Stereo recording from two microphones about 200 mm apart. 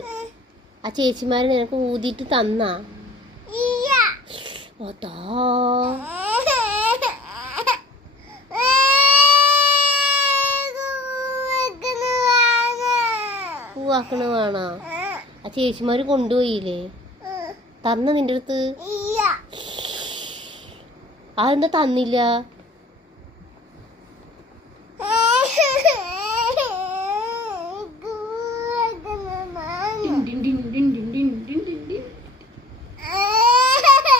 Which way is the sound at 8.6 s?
10° right (ahead or behind).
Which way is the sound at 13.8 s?
20° right (ahead or behind).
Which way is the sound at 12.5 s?
5° right (ahead or behind).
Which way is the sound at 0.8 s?
20° right (ahead or behind).